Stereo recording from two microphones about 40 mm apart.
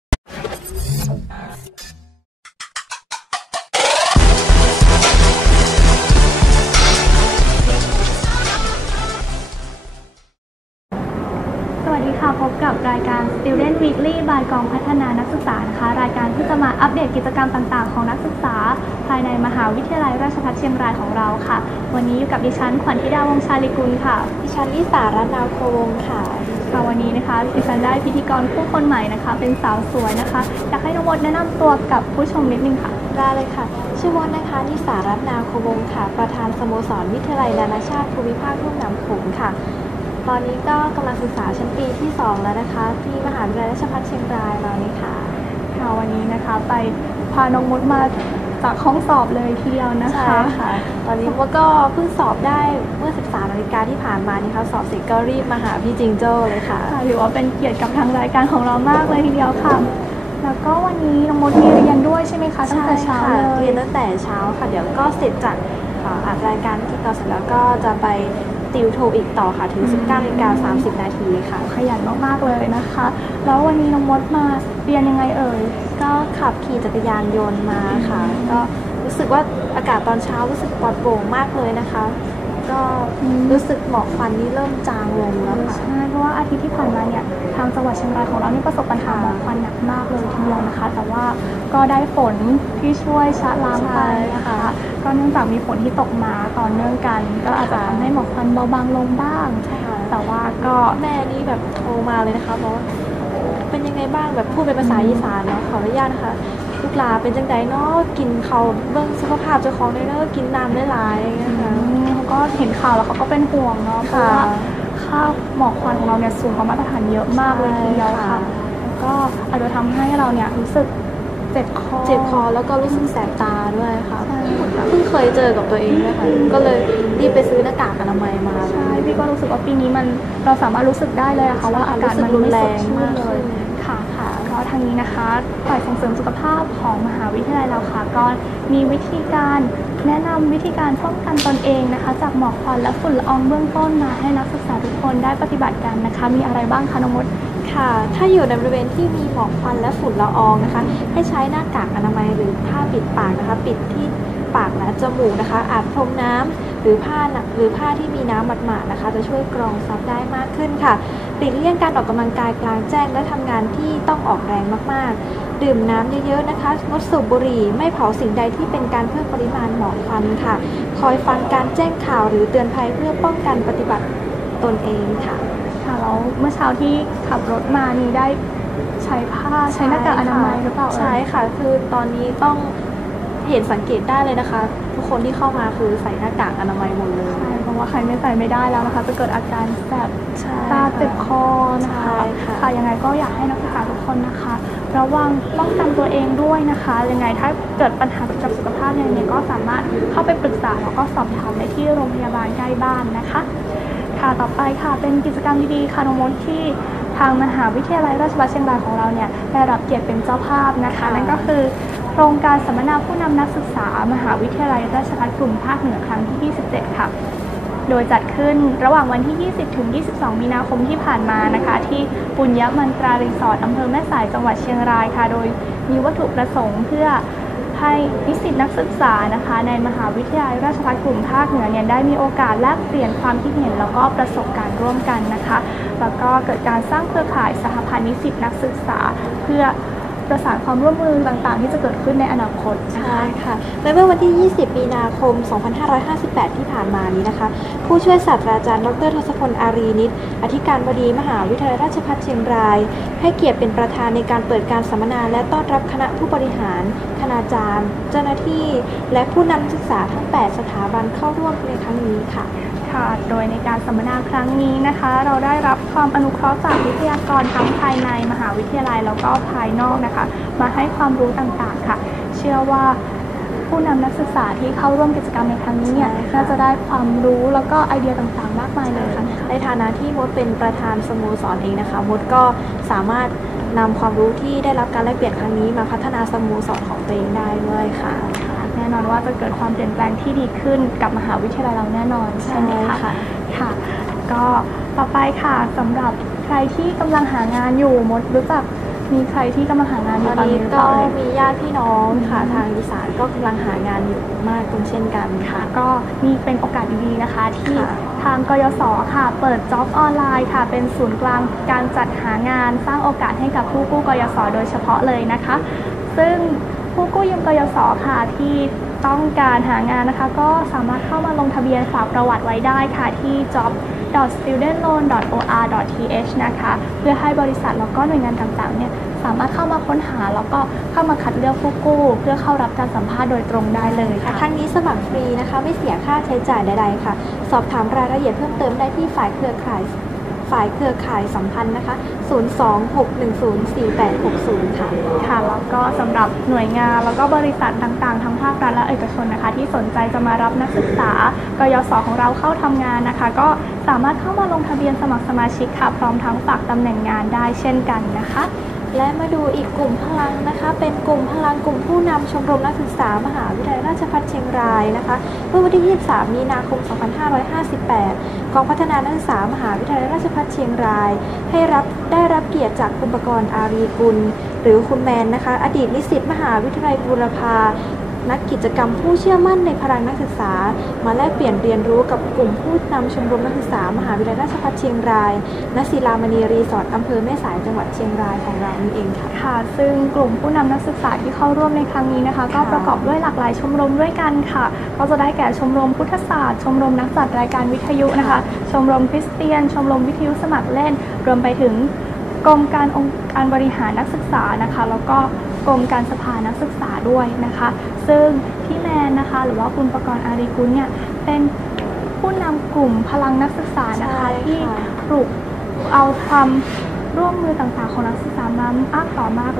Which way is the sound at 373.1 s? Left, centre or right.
Centre.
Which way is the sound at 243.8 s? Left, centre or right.
Centre.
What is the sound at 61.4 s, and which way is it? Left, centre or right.
A woman's voice, centre.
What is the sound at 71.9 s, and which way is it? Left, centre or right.
A woman's voice, centre.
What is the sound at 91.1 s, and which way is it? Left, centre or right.
A woman's voice, centre.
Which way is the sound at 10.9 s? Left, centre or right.
Centre.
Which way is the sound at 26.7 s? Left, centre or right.
Left.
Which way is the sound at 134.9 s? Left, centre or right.
Centre.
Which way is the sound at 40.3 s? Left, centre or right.
Centre.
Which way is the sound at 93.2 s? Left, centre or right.
Centre.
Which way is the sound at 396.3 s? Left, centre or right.
Centre.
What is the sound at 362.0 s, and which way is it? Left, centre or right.
A woman's voice, centre.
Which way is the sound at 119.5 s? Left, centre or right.
Centre.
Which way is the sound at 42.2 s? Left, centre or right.
Centre.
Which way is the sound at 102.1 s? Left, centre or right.
Centre.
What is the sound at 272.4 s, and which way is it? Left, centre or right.
A woman's voice, centre.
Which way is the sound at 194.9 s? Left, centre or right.
Centre.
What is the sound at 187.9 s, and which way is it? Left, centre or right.
A woman's voice, centre.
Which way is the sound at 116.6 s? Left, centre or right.
Centre.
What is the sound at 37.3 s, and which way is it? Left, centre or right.
A woman's voice, centre.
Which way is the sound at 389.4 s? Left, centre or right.
Centre.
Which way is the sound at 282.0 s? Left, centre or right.
Centre.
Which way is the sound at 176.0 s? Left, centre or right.
Centre.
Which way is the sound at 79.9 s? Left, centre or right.
Centre.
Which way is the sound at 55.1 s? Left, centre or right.
Centre.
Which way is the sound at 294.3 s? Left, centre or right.
Centre.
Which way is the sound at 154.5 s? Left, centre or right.
Centre.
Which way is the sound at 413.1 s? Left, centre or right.
Centre.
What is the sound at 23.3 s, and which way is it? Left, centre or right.
A woman's voice, centre.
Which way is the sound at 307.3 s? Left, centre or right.
Centre.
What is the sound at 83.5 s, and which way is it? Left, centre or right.
Speech, centre.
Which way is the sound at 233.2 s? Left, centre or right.
Centre.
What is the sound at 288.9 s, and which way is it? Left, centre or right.
A woman's voice, centre.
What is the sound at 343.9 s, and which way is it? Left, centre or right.
A woman's voice, centre.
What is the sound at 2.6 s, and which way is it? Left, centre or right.
Music, centre.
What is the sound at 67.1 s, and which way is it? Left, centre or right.
A woman's voice, centre.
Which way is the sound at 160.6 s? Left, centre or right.
Centre.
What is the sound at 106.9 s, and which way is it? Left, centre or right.
A woman's voice, centre.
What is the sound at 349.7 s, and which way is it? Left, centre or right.
A woman's voice, centre.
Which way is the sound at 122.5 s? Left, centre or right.
Centre.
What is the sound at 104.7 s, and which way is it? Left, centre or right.
A woman's voice, centre.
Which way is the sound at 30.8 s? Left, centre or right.
Centre.